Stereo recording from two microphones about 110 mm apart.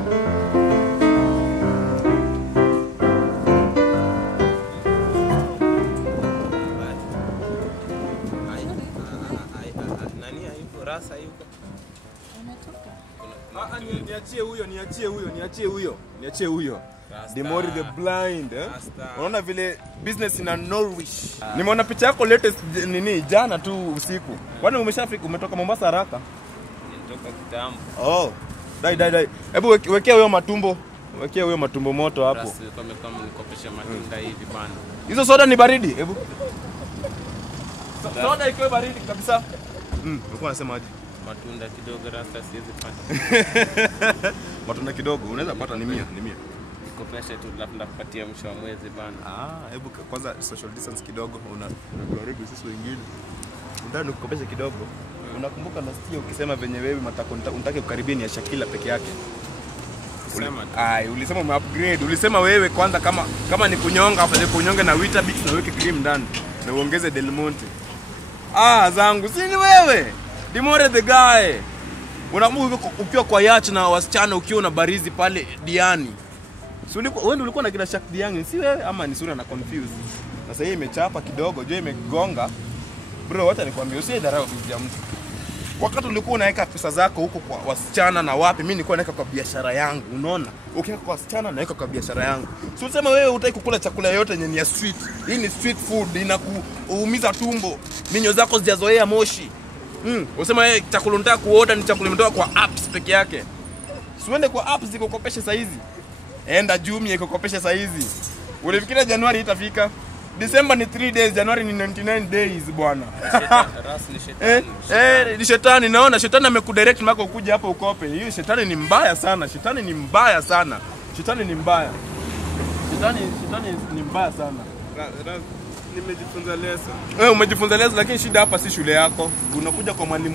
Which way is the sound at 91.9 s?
15° right (ahead or behind).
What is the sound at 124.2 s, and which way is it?
Speech, 5° left (ahead or behind).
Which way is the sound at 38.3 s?
5° right (ahead or behind).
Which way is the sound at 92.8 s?
Centre (ahead or behind).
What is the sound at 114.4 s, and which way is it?
Speech, 15° right (ahead or behind).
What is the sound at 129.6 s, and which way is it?
Speech, centre (ahead or behind).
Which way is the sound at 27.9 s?
25° left (ahead or behind).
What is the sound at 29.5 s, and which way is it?
Speech, centre (ahead or behind).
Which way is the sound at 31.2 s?
10° left (ahead or behind).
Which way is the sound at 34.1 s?
10° right (ahead or behind).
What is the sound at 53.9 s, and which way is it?
Speech, 15° right (ahead or behind).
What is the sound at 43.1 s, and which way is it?
Speech, 10° right (ahead or behind).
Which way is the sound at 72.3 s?
5° right (ahead or behind).